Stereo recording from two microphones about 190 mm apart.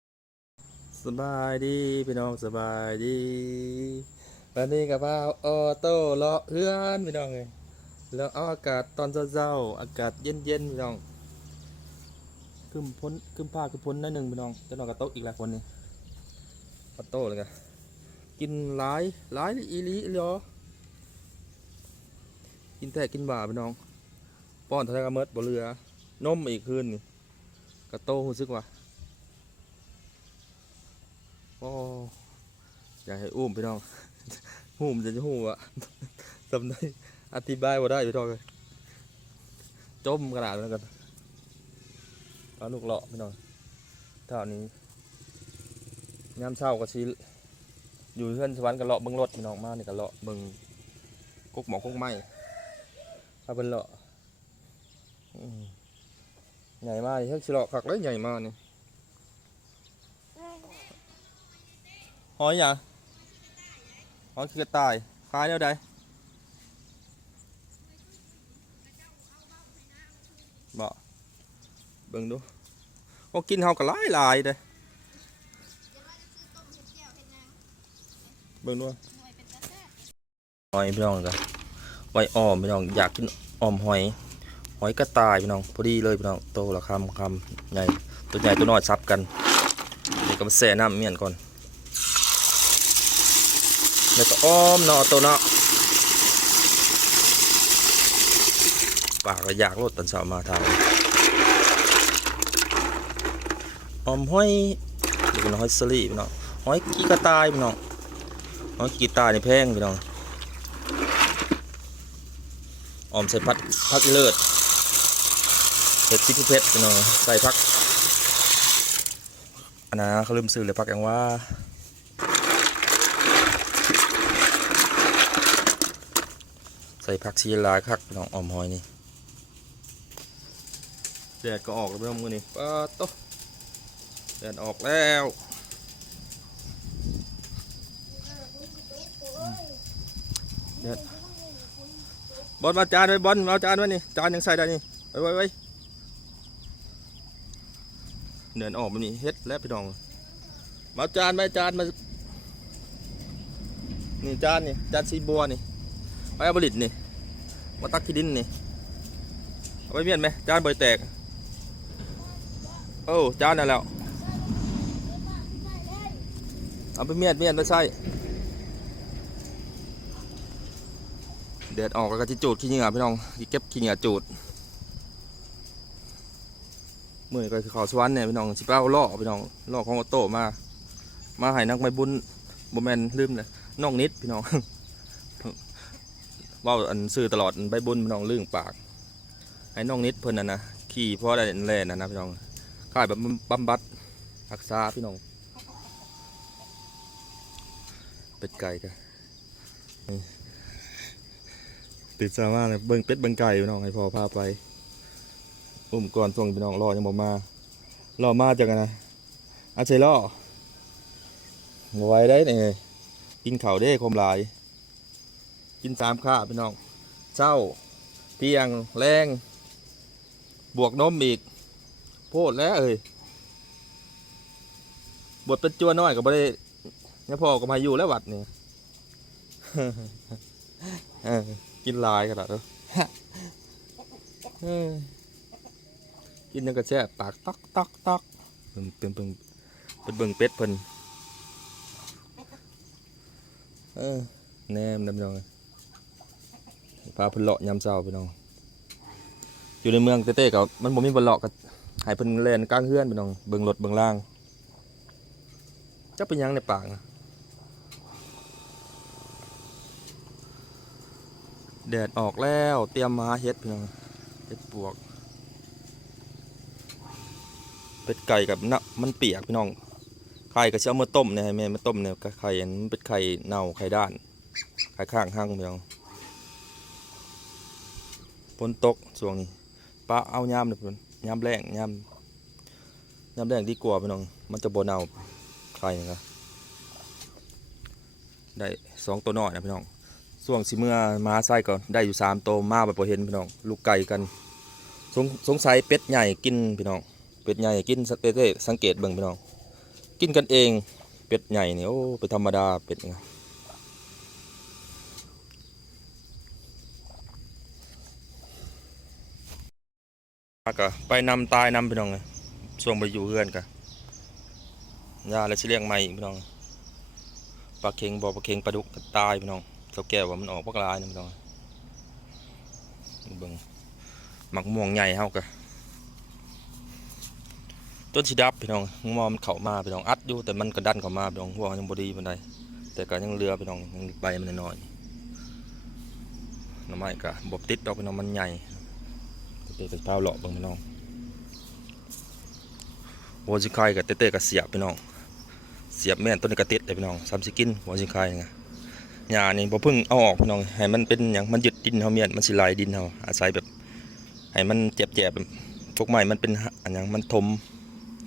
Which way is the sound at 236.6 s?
25° right (ahead or behind).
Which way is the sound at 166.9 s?
15° left (ahead or behind).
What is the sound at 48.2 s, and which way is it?
Speech, centre (ahead or behind).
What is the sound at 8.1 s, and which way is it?
Speech, 20° left (ahead or behind).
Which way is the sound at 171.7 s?
Centre (ahead or behind).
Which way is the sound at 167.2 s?
15° left (ahead or behind).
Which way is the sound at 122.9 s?
35° left (ahead or behind).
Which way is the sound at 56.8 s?
10° left (ahead or behind).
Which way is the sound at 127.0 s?
15° left (ahead or behind).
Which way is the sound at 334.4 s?
5° right (ahead or behind).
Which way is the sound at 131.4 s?
10° left (ahead or behind).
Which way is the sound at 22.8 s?
10° left (ahead or behind).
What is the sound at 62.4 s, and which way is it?
A man's voice, 25° left (ahead or behind).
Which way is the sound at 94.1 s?
15° left (ahead or behind).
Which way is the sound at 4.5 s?
15° left (ahead or behind).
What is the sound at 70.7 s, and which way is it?
Speech, 15° left (ahead or behind).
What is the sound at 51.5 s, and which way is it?
Speech, 15° left (ahead or behind).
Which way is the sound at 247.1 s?
40° right (ahead or behind).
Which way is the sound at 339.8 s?
35° left (ahead or behind).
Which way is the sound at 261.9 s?
5° left (ahead or behind).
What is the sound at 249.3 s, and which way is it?
Speech, 40° right (ahead or behind).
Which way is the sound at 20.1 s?
Centre (ahead or behind).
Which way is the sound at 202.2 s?
60° right (ahead or behind).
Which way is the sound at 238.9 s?
40° right (ahead or behind).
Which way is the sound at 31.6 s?
15° left (ahead or behind).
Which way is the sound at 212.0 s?
40° right (ahead or behind).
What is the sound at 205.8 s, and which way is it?
Speech, 40° right (ahead or behind).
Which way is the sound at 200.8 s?
60° right (ahead or behind).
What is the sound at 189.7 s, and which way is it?
Speech, 5° right (ahead or behind).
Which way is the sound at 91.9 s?
10° left (ahead or behind).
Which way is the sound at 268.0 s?
Centre (ahead or behind).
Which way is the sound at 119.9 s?
10° left (ahead or behind).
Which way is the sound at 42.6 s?
Centre (ahead or behind).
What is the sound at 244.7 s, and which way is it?
Speech, 45° right (ahead or behind).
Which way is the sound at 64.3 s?
15° left (ahead or behind).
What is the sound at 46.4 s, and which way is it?
Speech, 5° left (ahead or behind).